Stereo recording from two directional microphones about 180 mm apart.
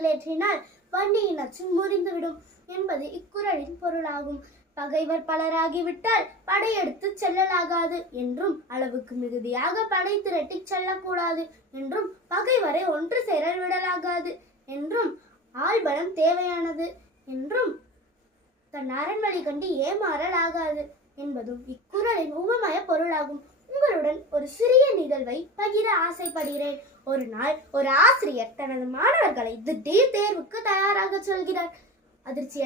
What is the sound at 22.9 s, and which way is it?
A child's voice, 15° right (ahead or behind).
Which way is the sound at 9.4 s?
15° right (ahead or behind).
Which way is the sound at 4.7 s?
15° right (ahead or behind).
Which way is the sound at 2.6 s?
15° right (ahead or behind).